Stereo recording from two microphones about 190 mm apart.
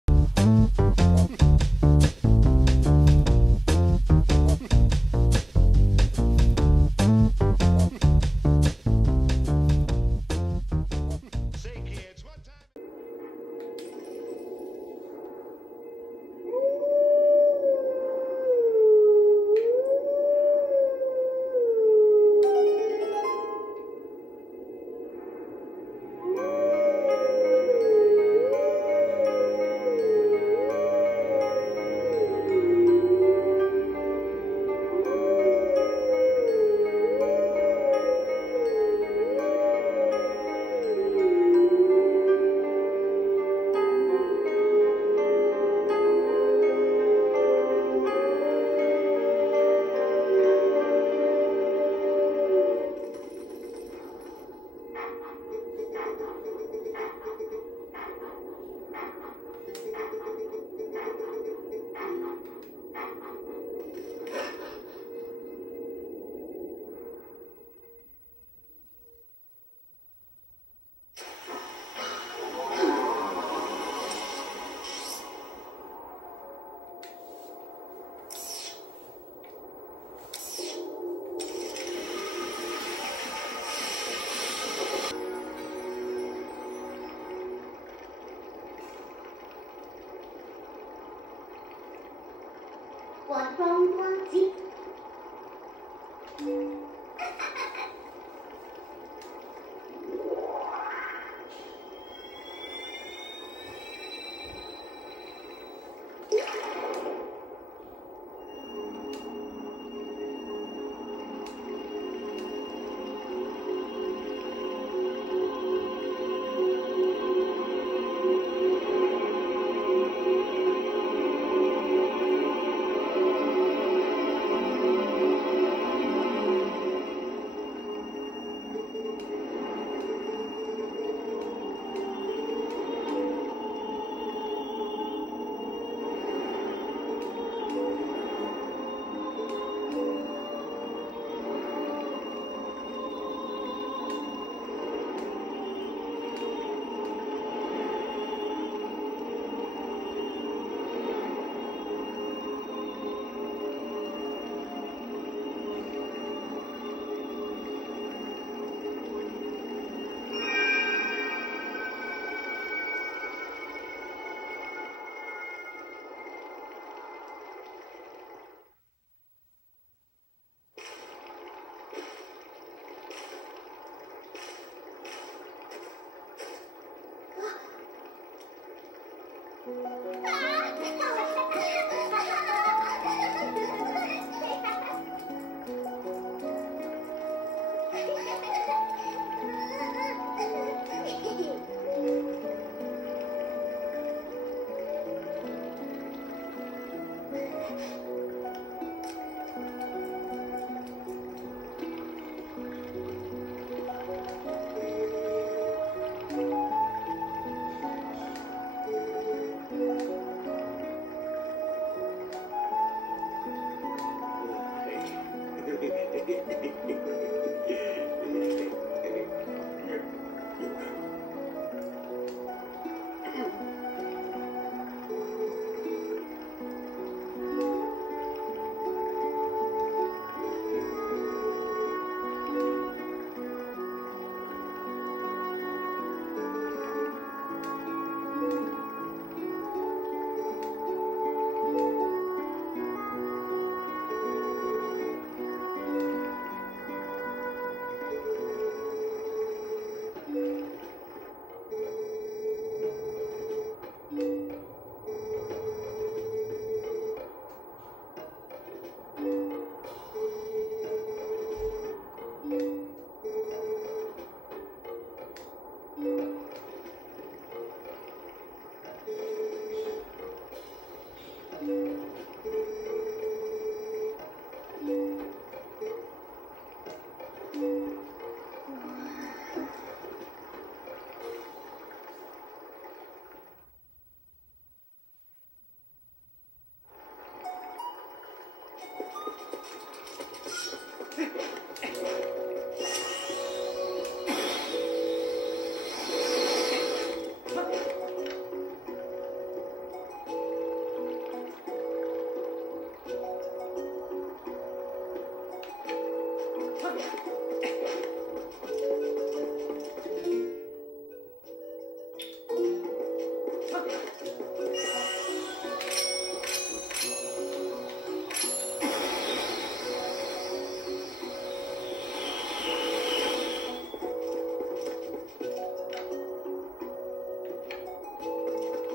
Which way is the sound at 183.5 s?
15° left (ahead or behind).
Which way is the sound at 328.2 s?
Centre (ahead or behind).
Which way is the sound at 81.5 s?
Centre (ahead or behind).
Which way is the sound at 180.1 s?
5° right (ahead or behind).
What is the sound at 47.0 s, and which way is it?
Music, centre (ahead or behind).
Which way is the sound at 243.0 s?
15° left (ahead or behind).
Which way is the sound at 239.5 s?
15° left (ahead or behind).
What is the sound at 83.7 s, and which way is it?
Music, centre (ahead or behind).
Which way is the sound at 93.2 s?
Centre (ahead or behind).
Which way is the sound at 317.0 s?
Centre (ahead or behind).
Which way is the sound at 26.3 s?
5° right (ahead or behind).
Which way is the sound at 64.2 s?
Centre (ahead or behind).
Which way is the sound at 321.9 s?
Centre (ahead or behind).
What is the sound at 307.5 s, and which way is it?
Music, centre (ahead or behind).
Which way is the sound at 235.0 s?
15° left (ahead or behind).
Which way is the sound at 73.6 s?
Centre (ahead or behind).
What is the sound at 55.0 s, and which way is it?
Music, centre (ahead or behind).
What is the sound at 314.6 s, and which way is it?
Music, centre (ahead or behind).